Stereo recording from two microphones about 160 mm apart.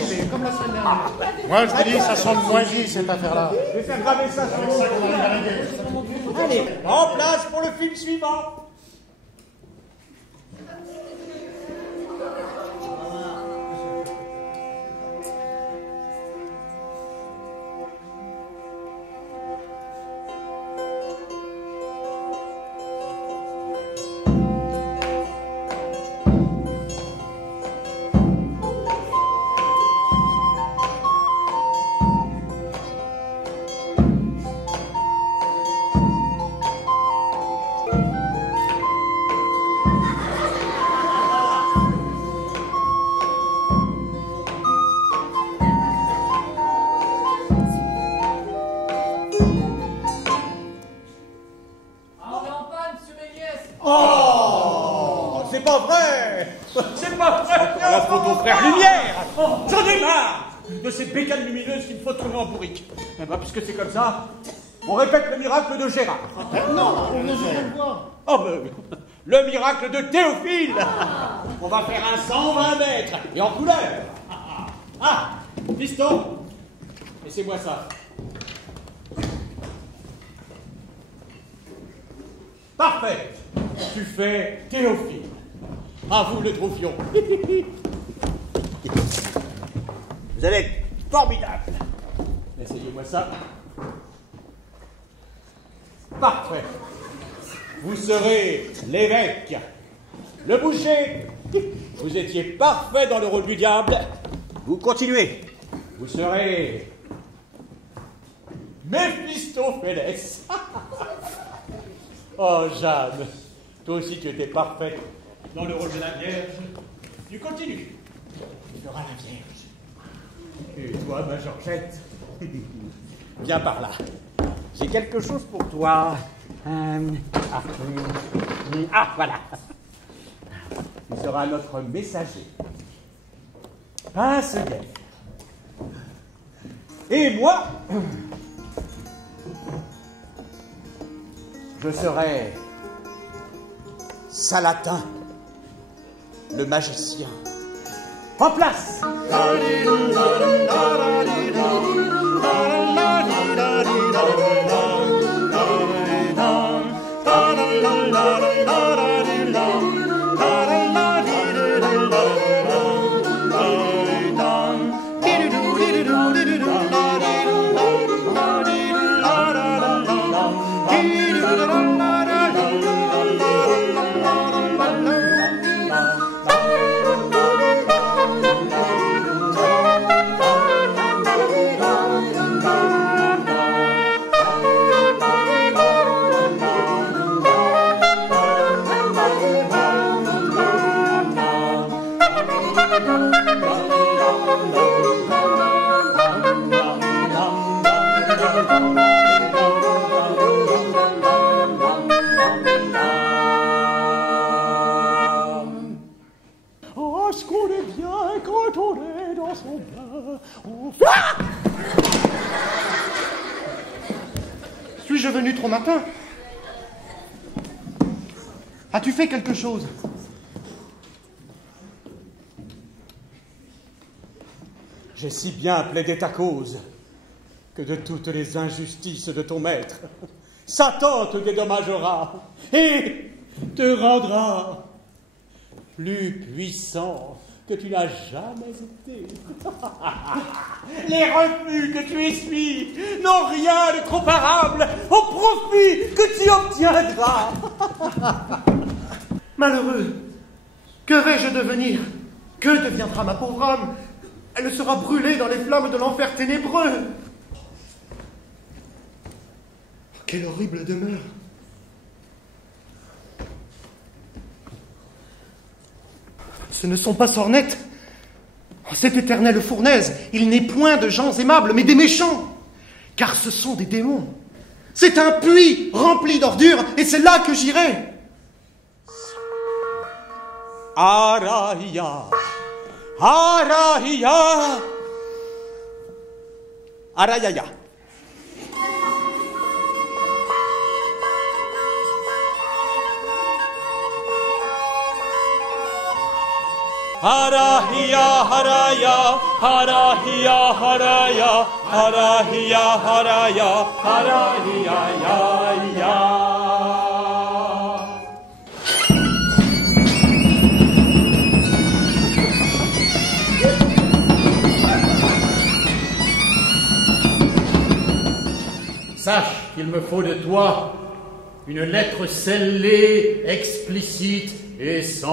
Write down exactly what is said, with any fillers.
Comme la semaine dernière. Moi, je te dis, ça sent le moisi, cette affaire-là. Je vais faire graver ça sur le ça qu'on va arriver. Allez, en place pour le film suivant. C'est pas vrai! C'est pas vrai! La photo frère Lumière! J'en ai marre de ces bécanes lumineuses qui me font tourner en bourrique. Eh ben, puisque c'est comme ça, on répète le miracle de Gérard. Non, on ne sait pas. Oh ben, le miracle de Théophile! Ah. On va faire un cent vingt mètres, et en couleur. Ah, piston, laissez-moi ça. Parfait! Tu fais Théophile. À vous le troufion. Vous allez être formidable. Essayez-moi ça. Parfait. Vous serez l'évêque. Le boucher. Vous étiez parfait dans le rôle du diable. Vous continuez. Vous serez Méphistophélès. Oh, Jeanne. Toi aussi, tu étais parfaite dans le rôle de la Vierge. Tu continues. Tu feras la Vierge. Et toi, ma Georgette, viens par là. J'ai quelque chose pour toi. Euh, ah, euh, ah, voilà. Tu seras notre messager. Pince guère. Et moi, je serai Salatin, le magicien. En place! Suis-je venu trop matin? As-tu fait quelque chose? J'ai si bien plaidé ta cause que de toutes les injustices de ton maître, Satan te dédommagera et te rendra plus puissant que tu n'as jamais été. Les refus que tu essuies n'ont rien de comparable au profit que tu obtiendras. Malheureux, que vais-je devenir? Que deviendra ma pauvre âme? Elle sera brûlée dans les flammes de l'enfer ténébreux. Quelle horrible demeure! Ce ne sont pas sornettes. Cette éternelle fournaise, il n'est point de gens aimables, mais des méchants. Car ce sont des démons. C'est un puits rempli d'ordures, et c'est là que j'irai. Arahia, Arahia, Arayaya. Harahia, haraya, harahia, haraya, harahia, haraya, harahia, ya, ya. Sache qu'il me faut de toi une lettre scellée, explicite et sans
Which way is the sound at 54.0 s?
45° left (ahead or behind).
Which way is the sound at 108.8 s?
25° right (ahead or behind).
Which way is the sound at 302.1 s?
Centre (ahead or behind).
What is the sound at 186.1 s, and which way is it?
Music, 20° right (ahead or behind).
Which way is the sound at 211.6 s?
5° right (ahead or behind).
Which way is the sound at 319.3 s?
10° right (ahead or behind).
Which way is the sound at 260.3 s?
60° left (ahead or behind).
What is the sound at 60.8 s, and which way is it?
A man's voice, 15° right (ahead or behind).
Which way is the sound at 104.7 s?
20° right (ahead or behind).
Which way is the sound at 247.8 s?
30° left (ahead or behind).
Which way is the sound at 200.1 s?
20° right (ahead or behind).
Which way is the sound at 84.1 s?
35° right (ahead or behind).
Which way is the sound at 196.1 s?
Centre (ahead or behind).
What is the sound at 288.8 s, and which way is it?
Music, 30° right (ahead or behind).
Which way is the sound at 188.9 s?
20° right (ahead or behind).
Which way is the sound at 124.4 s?
55° right (ahead or behind).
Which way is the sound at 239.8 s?
30° right (ahead or behind).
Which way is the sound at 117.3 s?
55° right (ahead or behind).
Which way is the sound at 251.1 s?
10° left (ahead or behind).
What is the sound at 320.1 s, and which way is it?
A man's voice, 10° right (ahead or behind).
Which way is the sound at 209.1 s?
5° left (ahead or behind).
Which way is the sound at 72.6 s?
30° right (ahead or behind).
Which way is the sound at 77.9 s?
35° left (ahead or behind).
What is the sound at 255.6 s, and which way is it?
A woman's voice, 10° left (ahead or behind).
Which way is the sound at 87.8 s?
45° right (ahead or behind).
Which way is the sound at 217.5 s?
20° right (ahead or behind).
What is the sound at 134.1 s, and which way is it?
Speech, 15° right (ahead or behind).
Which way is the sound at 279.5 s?
20° right (ahead or behind).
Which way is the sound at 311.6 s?
25° left (ahead or behind).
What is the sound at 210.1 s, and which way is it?
Speech, 5° left (ahead or behind).